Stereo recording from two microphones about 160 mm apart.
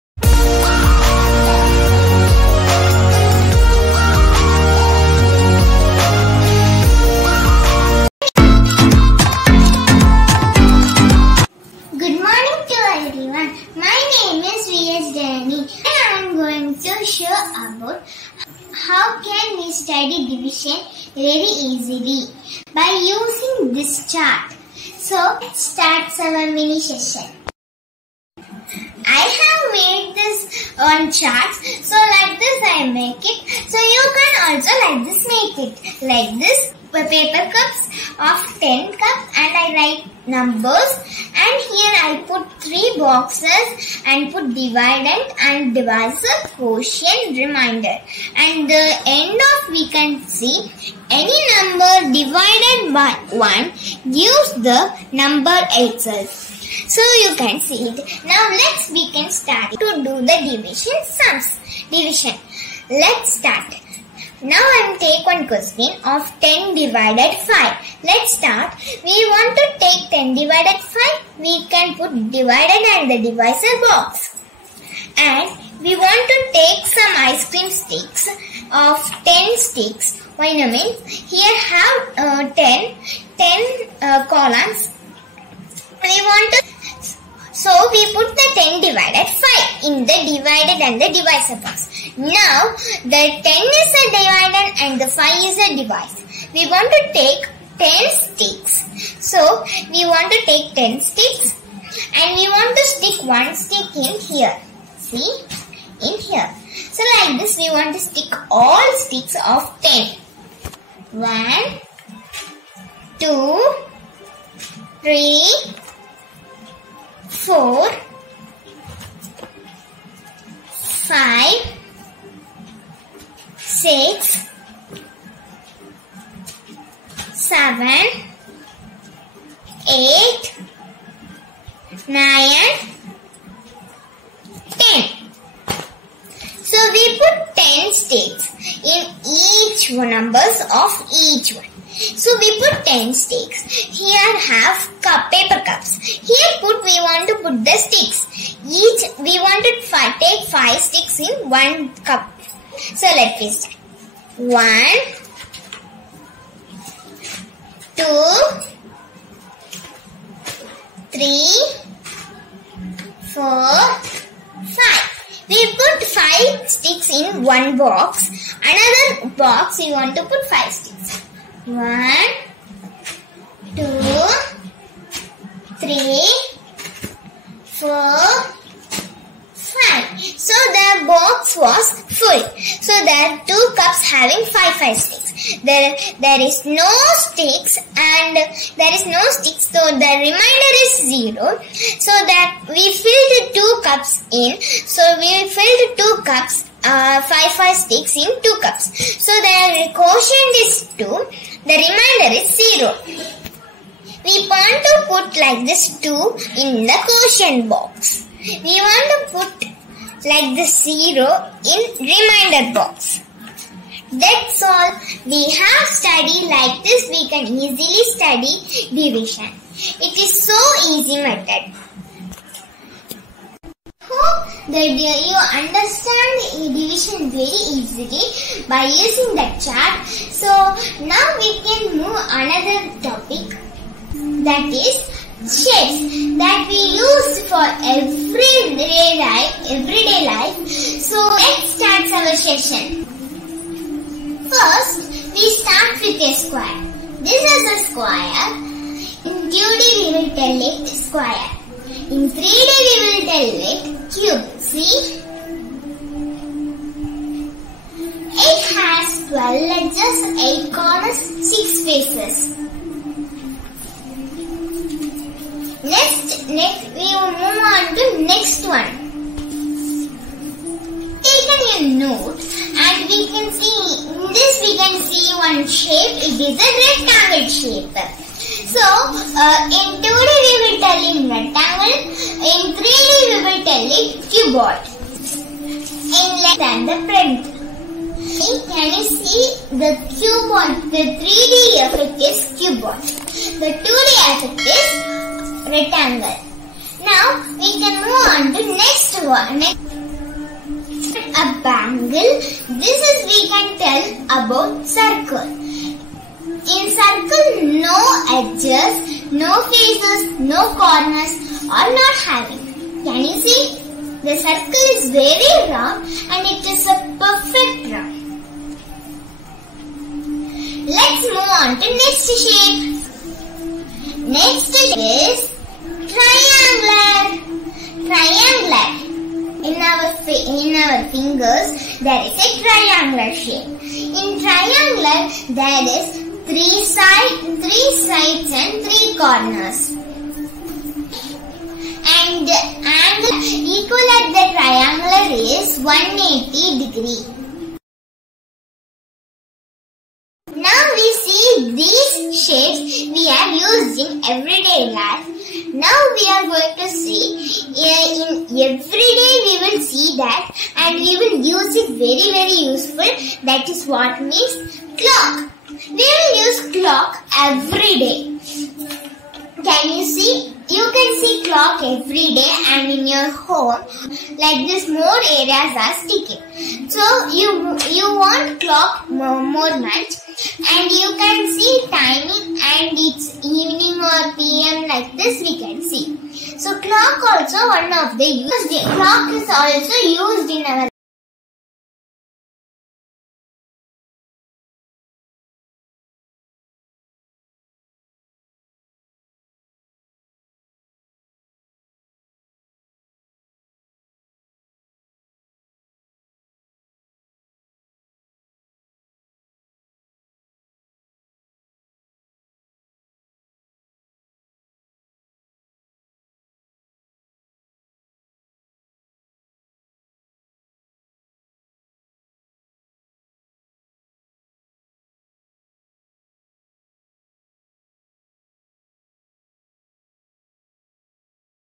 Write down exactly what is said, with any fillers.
About how can we study division very easily by using this chart. So let's start our mini session. I have made this on charts, so like this I make it. So you can also like this make it. Like this paper cups of ten cups and I write numbers, and here I put three boxes and put dividend and divisor, quotient, remainder, and the end of we can see any number divided by one gives the number itself. So you can see it. Now let's we can start to do the division sums. Division. Let's start. Now I will take one question of ten divided five. Let's start. We want to take ten divided five. We can put divided and the divisor box. And we want to take some ice cream sticks of ten sticks. Why no means here have uh, ten, ten uh, columns. We want to, so we put the ten divided five in the divided and the divisor box. Now the ten is a dividend and the five is a divisor. We want to take ten sticks. So we want to take ten sticks and we want to stick one stick in here. See? In here. So like this we want to stick all sticks of ten. one, two, three, four, five, six, seven, eight, nine, ten. So we put ten sticks in each one numbers of each one. So we put ten sticks. Here have cup, paper cups. Here put we want to put the sticks. Each we want to five, take five sticks in one cup. So let me start. One, two, three, four, five. We put five sticks in one box. Another box we want to put five sticks. One, two, three, four, five. So the box was full. So there are two cups having five five sticks. There there is no sticks and there is no sticks. So the remainder is zero. So that we filled two cups in. So we filled two cups. Uh, five five sticks in two cups. So the quotient is two. The remainder is zero. We want to put like this two in the quotient box. We want to put like this zero in remainder box. That's all. We have studied like this. We can easily study division. It is so easy method. Hope that you understand division very easily by using the chart. So now we can move another topic, that is shapes that we use for everyday life. Everyday life. So let's start our session. First, we start with a square. This is a square. In two D we will tell it square. In three D we will tell it cube. See? It has twelve edges, eight corners, six faces. Next, next we will move on to next one. Taken a note, and we can see, in this we can see one shape. It is a rectangle shape. So, uh, in two D we will tell it rectangle, in three D we will tell it cuboid. In length and the breadth. Can you see the cuboid? The three D effect is cuboid. The two D effect is rectangle. Now, we can move on to next one. Next, a bangle. This is we can tell about circle. In circle, no edges, no faces, no corners are not having. Can you see? The circle is very round and it is a perfect round. Let's move on to next shape. Next shape is triangular. Triangular. In our, in our fingers, there is a triangular shape. In triangular, there is three sides, three sides and three corners. And the angle equal at the triangular is one hundred eighty degree. Now we see these shapes we are using everyday life. Now we are going to see, uh, in every day we will see that and we will use it very very useful. That is what means clock. We will use clock every day. Can you see? You can see clock every day and in your home. Like this more areas are sticking. So you, you want clock more, more much. And you can see timing and it's evening or P M like this we can see. So clock also one of the used. Clock is also used in our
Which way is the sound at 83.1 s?
85° right.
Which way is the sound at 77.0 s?
85° right.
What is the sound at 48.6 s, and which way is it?
A woman's voice, 90° right.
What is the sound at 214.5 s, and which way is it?
A child's voice, 85° right.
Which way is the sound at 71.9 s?
90° right.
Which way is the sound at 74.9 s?
90° right.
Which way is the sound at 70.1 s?
90° right.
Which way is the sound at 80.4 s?
90° right.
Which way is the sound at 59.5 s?
85° right.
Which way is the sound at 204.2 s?
55° right (ahead or behind).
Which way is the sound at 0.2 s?
Centre (ahead or behind).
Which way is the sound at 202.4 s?
75° right (ahead or behind).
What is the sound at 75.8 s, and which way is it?
A child's voice, 75° right (ahead or behind).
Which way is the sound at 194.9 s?
55° right (ahead or behind).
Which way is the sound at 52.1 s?
45° right (ahead or behind).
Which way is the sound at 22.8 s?
20° right (ahead or behind).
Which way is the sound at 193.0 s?
55° right (ahead or behind).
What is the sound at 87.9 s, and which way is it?
A child's voice, 80° right.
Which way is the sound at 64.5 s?
90° right.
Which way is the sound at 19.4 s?
Centre (ahead or behind).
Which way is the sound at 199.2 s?
70° right (ahead or behind).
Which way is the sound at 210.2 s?
60° right (ahead or behind).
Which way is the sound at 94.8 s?
80° right.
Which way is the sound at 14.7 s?
20° right (ahead or behind).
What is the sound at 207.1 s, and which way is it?
A woman's voice, 70° right (ahead or behind).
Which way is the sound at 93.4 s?
70° right (ahead or behind).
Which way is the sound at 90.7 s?
70° right (ahead or behind).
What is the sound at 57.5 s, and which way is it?
A woman's voice, 20° right (ahead or behind).